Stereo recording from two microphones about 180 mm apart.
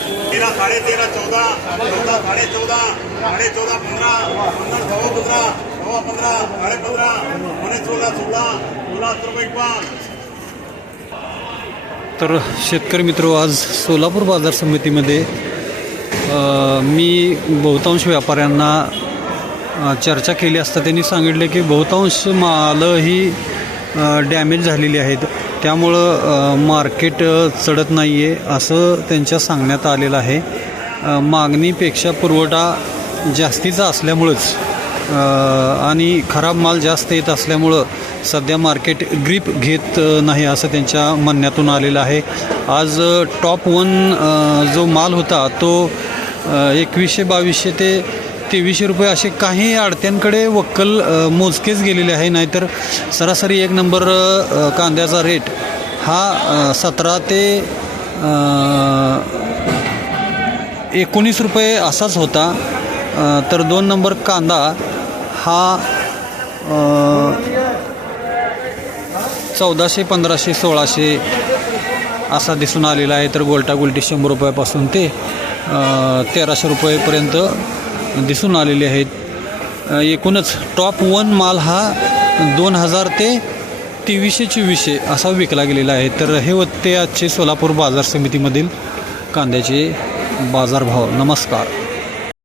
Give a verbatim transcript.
तेरह साढ़े तेरह चौदह चौदह साढ़े चौदह साढ़े चौदह पंद्रह पंद्रह सवा पंद्रह सवा पंद्रह साढ़े पंद्रह पौने सोळा सोळा सोळा रुपये पाच. तर शेतकरी मित्र, आज सोलापूर बाजार समितीमध्ये मी बहुतांश व्यापाऱ्यांना चर्चा केली असता त्यांनी सांगितले की बहुतांश माल ही डॅमेज झालेली आहेत, त्यामुळं मार्केट चढत नाही आहे असं त्यांच्या सांगण्यात आलेलं आहे. मागणीपेक्षा पुरवठा जास्तीचा असल्यामुळंच आणि खराब माल जास्त येत असल्यामुळं सध्या मार्केट ग्रीप घेत नाही असं त्यांच्या म्हणण्यातून आलेलं आहे. आज टॉप वन जो माल होता तो एकवीसशे बावीसशे ते तेवीसशे रुपये असे काही आडत्यांकडे वक्कल मोजकेच गेलेले आहे, नाहीतर सरासरी एक नंबर कांद्याचा रेट हा सतरा ते एकोणीस रुपये असाच होता. तर दोन नंबर कांदा हा चौदाशे पंधराशे सोळाशे असा दिसून आलेला आहे. तर गोल्टा गोल्टी शंभर रुपयापासून ते तेराशे रुपयेपर्यंत दिसून आलेले आहेत. एकूणच टॉप वन माल हा दोन हजार ते तेवीसशे चोवीसशे असा विकला गेलेला आहे. तर हे होते आजचे सोलापूर बाजार समितीमधील कांद्याचे बाजारभाव. नमस्कार.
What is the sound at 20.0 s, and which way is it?
Speech, 5° left (ahead or behind).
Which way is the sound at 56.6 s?
Centre (ahead or behind).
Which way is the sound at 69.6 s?
5° left (ahead or behind).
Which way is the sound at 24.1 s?
15° left (ahead or behind).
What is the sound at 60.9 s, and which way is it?
Speech, 5° left (ahead or behind).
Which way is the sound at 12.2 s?
Centre (ahead or behind).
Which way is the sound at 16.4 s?
Centre (ahead or behind).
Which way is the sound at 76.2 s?
Centre (ahead or behind).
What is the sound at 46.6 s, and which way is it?
Speech, 5° left (ahead or behind).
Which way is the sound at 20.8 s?
5° right (ahead or behind).